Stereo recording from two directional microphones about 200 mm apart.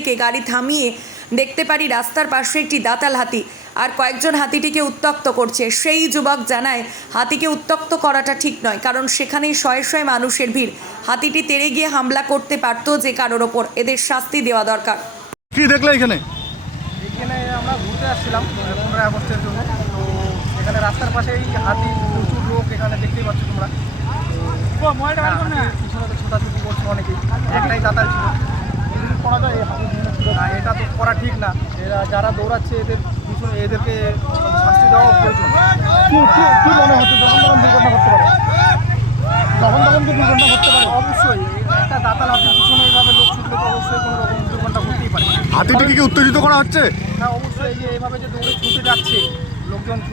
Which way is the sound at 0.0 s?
15° right (ahead or behind).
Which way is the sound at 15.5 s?
10° left (ahead or behind).